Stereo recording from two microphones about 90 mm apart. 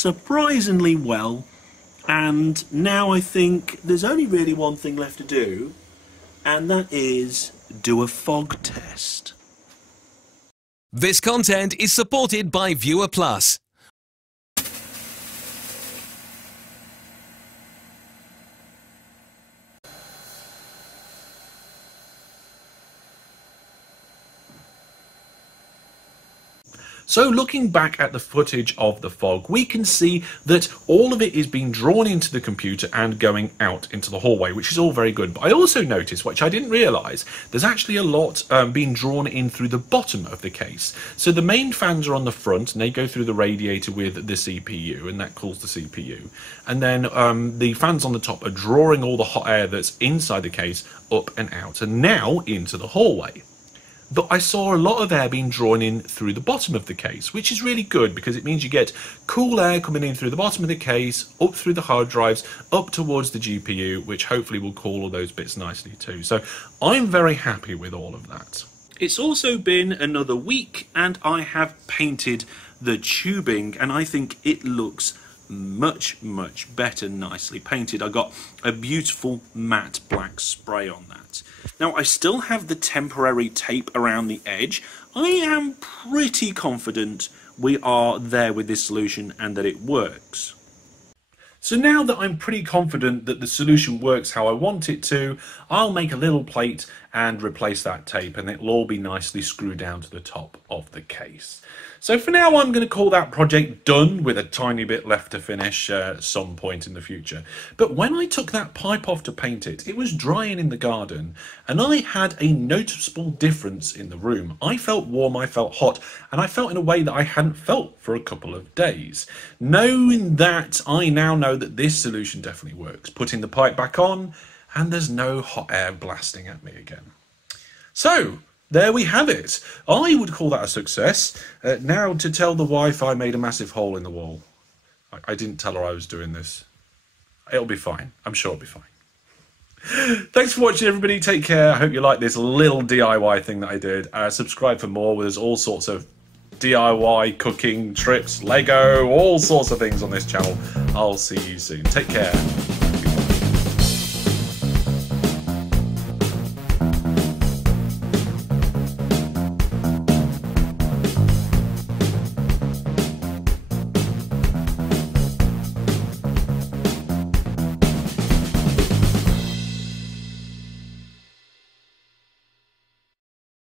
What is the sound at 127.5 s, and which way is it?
Clicking, 30° left (ahead or behind).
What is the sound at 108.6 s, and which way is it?
Speech, 15° left (ahead or behind).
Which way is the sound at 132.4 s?
20° left (ahead or behind).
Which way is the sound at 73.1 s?
10° right (ahead or behind).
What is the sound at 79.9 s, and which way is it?
Speech, centre (ahead or behind).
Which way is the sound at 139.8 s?
20° left (ahead or behind).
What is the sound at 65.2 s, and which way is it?
Speech, 15° left (ahead or behind).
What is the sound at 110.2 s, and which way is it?
Speech, 15° left (ahead or behind).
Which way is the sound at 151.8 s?
Centre (ahead or behind).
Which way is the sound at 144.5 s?
5° left (ahead or behind).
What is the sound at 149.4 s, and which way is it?
Speech, 25° left (ahead or behind).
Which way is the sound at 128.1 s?
20° left (ahead or behind).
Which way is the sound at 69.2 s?
10° right (ahead or behind).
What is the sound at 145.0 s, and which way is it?
Speech, 15° left (ahead or behind).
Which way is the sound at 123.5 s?
40° left (ahead or behind).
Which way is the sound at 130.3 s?
25° left (ahead or behind).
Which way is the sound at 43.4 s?
20° left (ahead or behind).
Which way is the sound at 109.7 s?
35° left (ahead or behind).